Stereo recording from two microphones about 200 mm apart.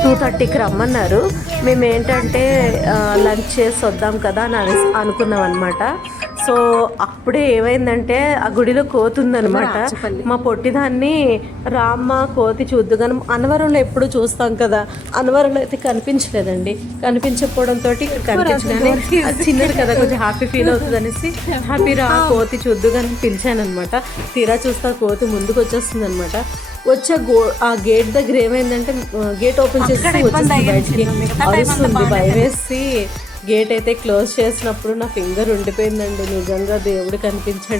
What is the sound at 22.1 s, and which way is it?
Speech, 15° left (ahead or behind).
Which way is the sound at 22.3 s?
Centre (ahead or behind).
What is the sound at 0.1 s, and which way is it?
A woman's voice, centre (ahead or behind).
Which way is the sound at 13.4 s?
10° right (ahead or behind).